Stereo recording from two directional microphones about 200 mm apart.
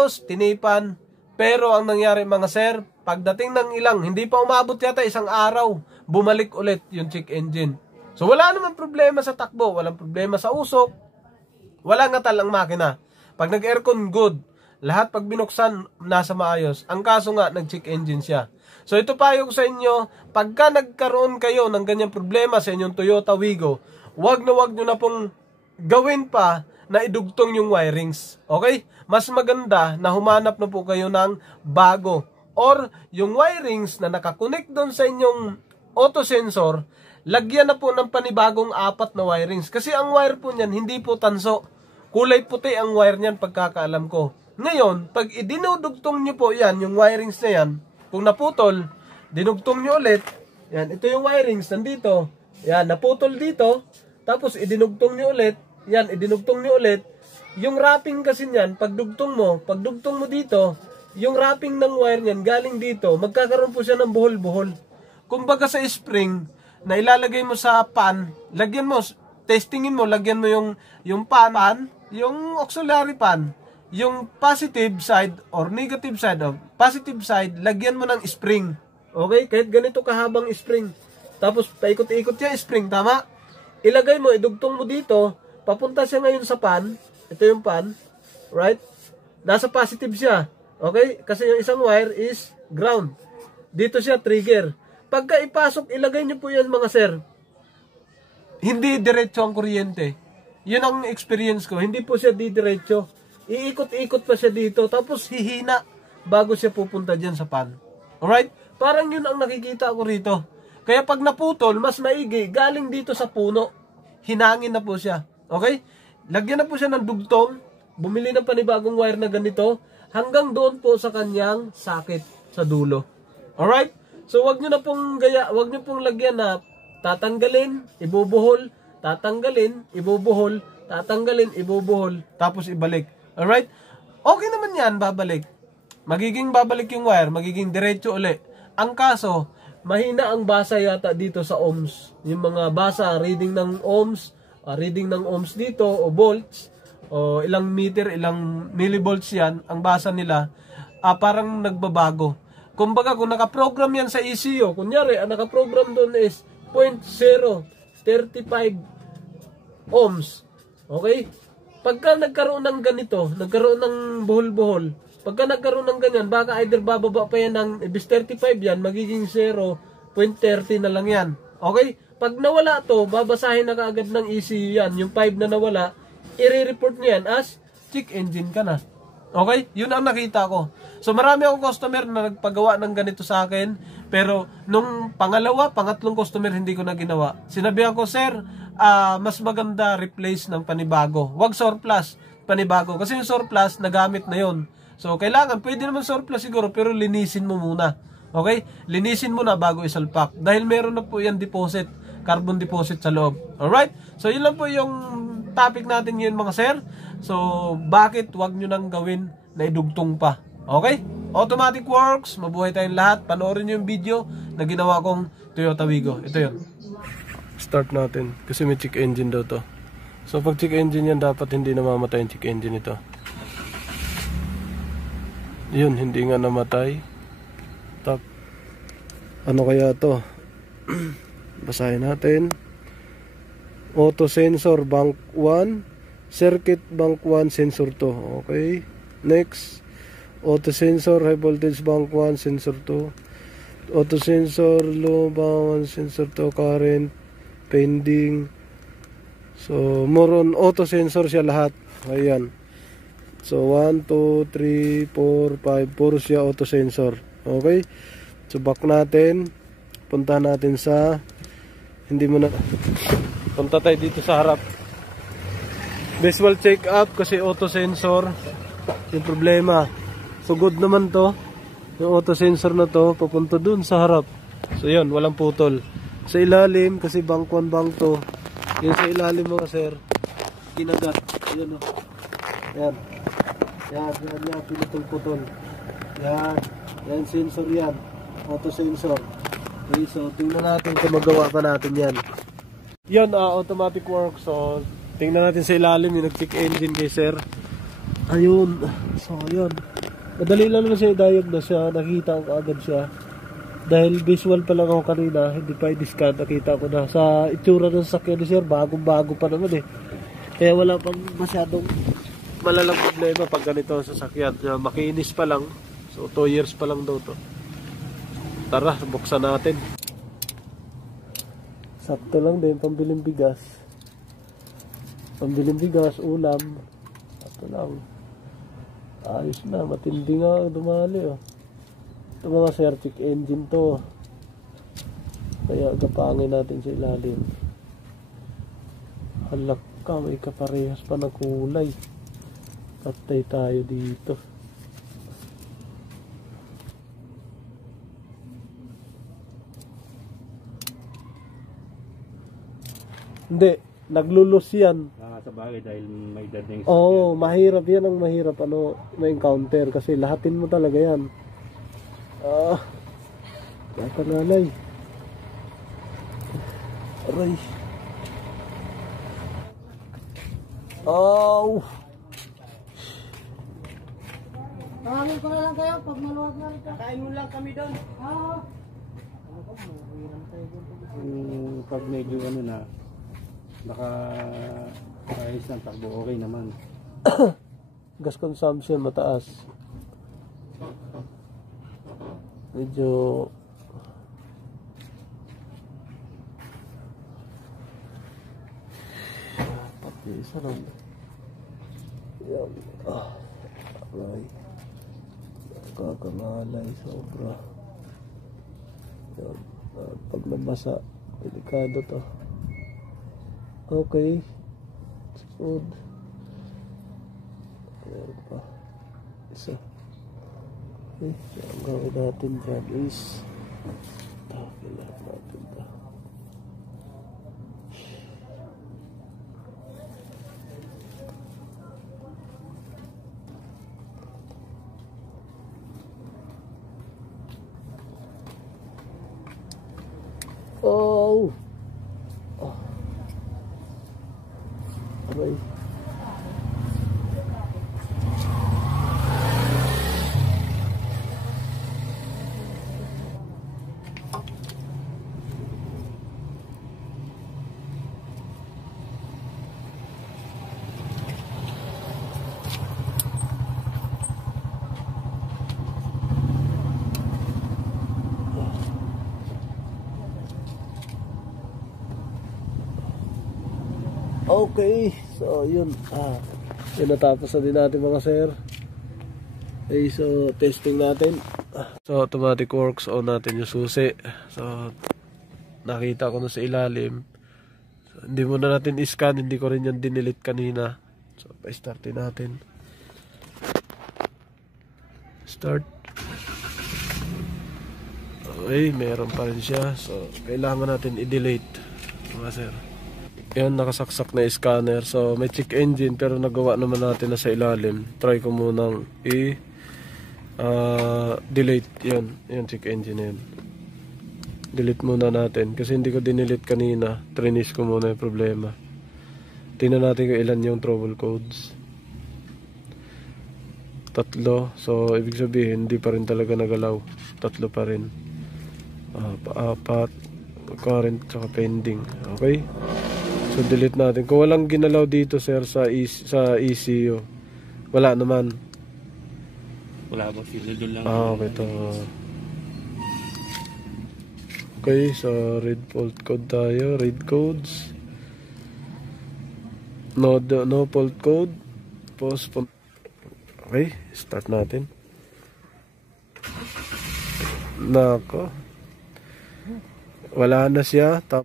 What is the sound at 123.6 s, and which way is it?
A man's voice, 5° right (ahead or behind).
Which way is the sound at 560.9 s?
20° right (ahead or behind).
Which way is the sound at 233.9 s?
Centre (ahead or behind).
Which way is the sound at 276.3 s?
10° right (ahead or behind).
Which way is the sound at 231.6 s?
Centre (ahead or behind).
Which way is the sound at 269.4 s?
15° right (ahead or behind).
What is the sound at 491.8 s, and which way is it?
Speech, 20° right (ahead or behind).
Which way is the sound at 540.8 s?
40° right (ahead or behind).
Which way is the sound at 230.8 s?
Centre (ahead or behind).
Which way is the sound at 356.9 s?
25° left (ahead or behind).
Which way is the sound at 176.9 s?
5° right (ahead or behind).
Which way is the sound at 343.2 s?
25° left (ahead or behind).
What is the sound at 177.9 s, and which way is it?
A man's voice, 5° left (ahead or behind).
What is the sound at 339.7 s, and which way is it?
Speech, 25° left (ahead or behind).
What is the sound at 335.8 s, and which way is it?
Speech, 25° left (ahead or behind).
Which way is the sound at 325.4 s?
25° left (ahead or behind).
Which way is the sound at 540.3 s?
55° right (ahead or behind).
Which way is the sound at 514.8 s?
5° right (ahead or behind).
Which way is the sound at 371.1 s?
25° left (ahead or behind).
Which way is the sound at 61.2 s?
10° right (ahead or behind).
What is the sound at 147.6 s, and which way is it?
A man's voice, 5° right (ahead or behind).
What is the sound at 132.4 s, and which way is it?
A man's voice, 5° left (ahead or behind).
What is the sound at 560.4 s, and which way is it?
Speech, 5° right (ahead or behind).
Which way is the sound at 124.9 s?
10° right (ahead or behind).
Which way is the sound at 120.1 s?
10° right (ahead or behind).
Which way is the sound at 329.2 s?
25° left (ahead or behind).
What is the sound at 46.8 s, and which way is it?
A man's voice, 10° right (ahead or behind).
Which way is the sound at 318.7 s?
5° right (ahead or behind).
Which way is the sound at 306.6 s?
10° left (ahead or behind).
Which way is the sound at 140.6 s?
10° right (ahead or behind).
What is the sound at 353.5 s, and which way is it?
Speech, 30° left (ahead or behind).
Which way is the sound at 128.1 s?
5° right (ahead or behind).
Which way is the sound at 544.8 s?
Centre (ahead or behind).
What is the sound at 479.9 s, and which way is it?
Speech, 35° left (ahead or behind).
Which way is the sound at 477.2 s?
55° left (ahead or behind).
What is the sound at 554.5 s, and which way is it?
Speech, 25° left (ahead or behind).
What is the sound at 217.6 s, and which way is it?
Speech, centre (ahead or behind).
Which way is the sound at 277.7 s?
Centre (ahead or behind).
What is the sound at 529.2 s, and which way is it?
Speech, centre (ahead or behind).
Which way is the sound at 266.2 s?
15° right (ahead or behind).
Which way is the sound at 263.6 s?
5° right (ahead or behind).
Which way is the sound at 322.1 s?
25° left (ahead or behind).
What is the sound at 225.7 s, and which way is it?
Speech, centre (ahead or behind).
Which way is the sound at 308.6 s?
15° left (ahead or behind).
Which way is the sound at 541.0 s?
Centre (ahead or behind).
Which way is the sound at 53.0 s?
10° right (ahead or behind).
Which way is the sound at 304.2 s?
5° right (ahead or behind).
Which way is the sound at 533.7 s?
5° right (ahead or behind).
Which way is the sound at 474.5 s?
40° left (ahead or behind).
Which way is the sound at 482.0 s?
Centre (ahead or behind).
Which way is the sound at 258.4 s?
Centre (ahead or behind).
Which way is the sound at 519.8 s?
Centre (ahead or behind).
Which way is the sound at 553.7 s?
5° left (ahead or behind).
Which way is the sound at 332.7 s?
25° left (ahead or behind).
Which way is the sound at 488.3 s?
5° right (ahead or behind).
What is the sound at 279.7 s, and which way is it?
Speech, 5° left (ahead or behind).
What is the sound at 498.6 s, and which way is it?
Speech, 5° right (ahead or behind).